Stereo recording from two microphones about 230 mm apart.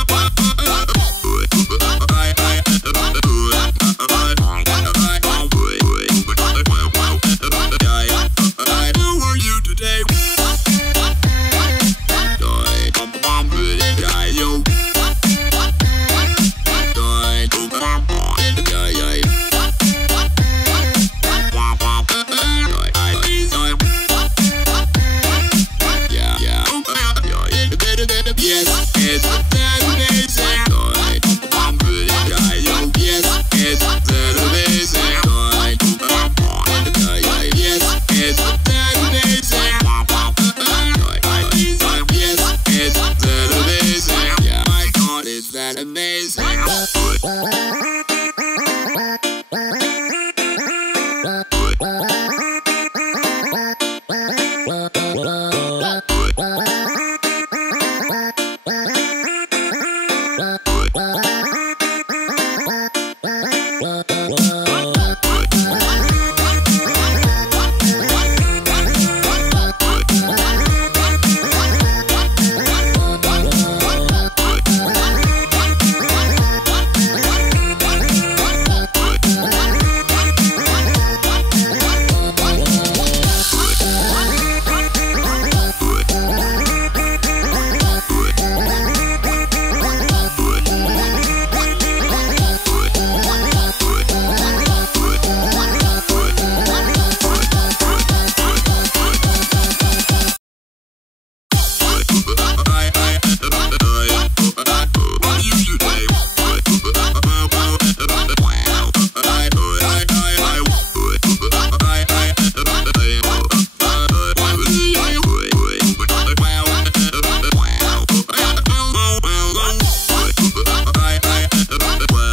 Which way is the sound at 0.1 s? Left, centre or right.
Centre.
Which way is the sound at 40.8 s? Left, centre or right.
Centre.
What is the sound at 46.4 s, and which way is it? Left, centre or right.
Music, centre.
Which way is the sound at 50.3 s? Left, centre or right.
Left.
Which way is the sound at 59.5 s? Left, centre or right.
Left.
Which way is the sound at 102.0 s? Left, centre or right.
Centre.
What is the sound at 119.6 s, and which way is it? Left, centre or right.
Music, centre.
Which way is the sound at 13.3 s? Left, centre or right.
Centre.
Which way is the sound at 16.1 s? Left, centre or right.
Centre.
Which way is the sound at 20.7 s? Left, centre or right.
Centre.